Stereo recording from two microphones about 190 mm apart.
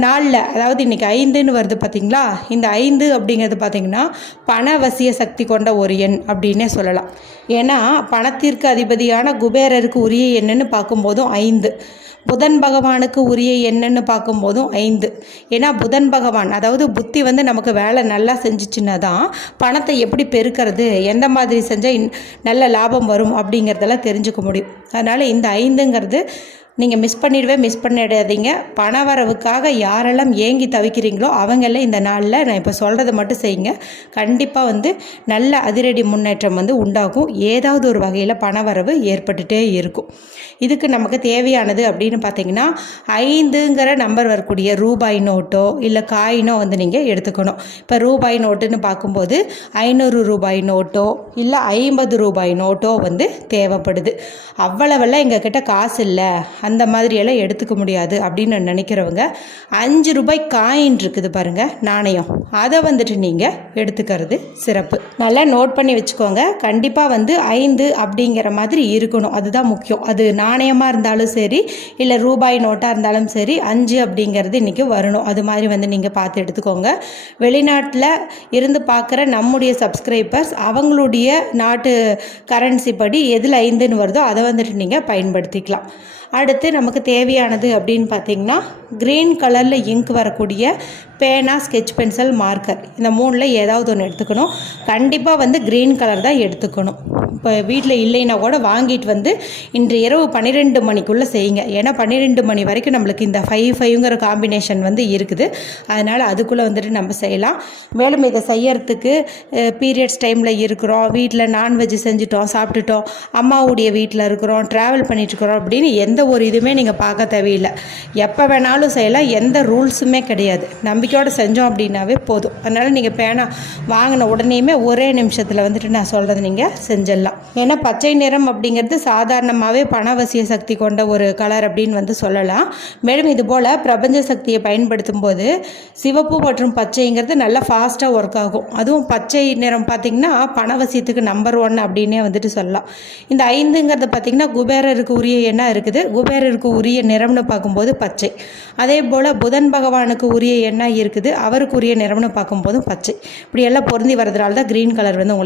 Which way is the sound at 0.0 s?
35° left (ahead or behind).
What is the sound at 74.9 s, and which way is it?
Speech, 40° left (ahead or behind).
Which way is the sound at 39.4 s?
55° left (ahead or behind).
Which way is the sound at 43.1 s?
60° left (ahead or behind).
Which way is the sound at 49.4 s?
35° left (ahead or behind).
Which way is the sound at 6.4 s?
60° left (ahead or behind).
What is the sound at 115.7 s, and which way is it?
A woman's voice, 65° left (ahead or behind).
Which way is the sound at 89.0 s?
35° left (ahead or behind).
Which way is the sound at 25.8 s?
30° left (ahead or behind).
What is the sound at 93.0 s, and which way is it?
A woman's voice, 65° left (ahead or behind).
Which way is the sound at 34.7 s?
30° left (ahead or behind).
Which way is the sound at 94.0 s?
40° left (ahead or behind).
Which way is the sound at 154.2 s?
40° left (ahead or behind).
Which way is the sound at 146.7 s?
65° left (ahead or behind).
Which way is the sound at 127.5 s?
25° left (ahead or behind).